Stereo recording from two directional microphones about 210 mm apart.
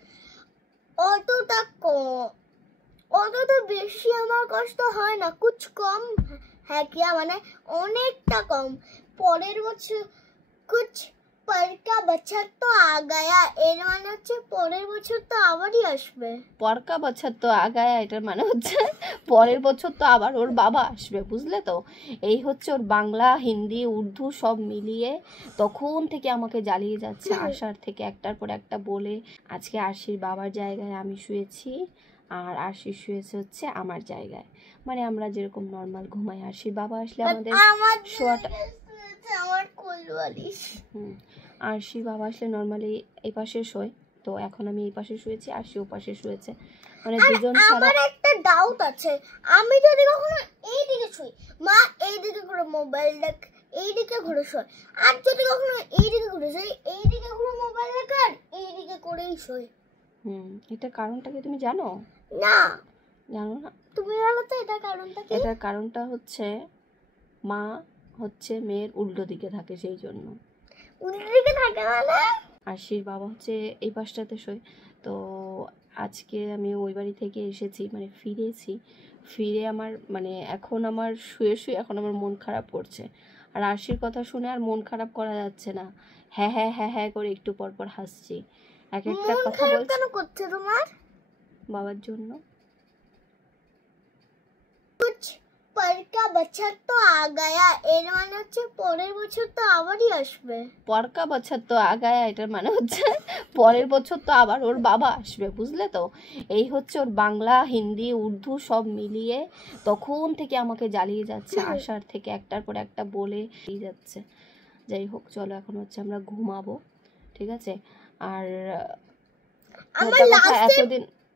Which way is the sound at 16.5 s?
Centre (ahead or behind).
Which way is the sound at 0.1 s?
15° right (ahead or behind).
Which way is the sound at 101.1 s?
Centre (ahead or behind).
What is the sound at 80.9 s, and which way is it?
Speech, centre (ahead or behind).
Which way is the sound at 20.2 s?
5° right (ahead or behind).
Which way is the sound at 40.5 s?
10° right (ahead or behind).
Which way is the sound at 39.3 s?
15° right (ahead or behind).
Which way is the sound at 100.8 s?
Centre (ahead or behind).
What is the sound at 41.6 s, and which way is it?
A child's voice, 5° right (ahead or behind).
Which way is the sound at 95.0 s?
15° right (ahead or behind).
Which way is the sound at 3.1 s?
10° right (ahead or behind).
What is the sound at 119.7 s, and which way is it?
A woman's voice, 15° right (ahead or behind).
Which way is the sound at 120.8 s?
5° right (ahead or behind).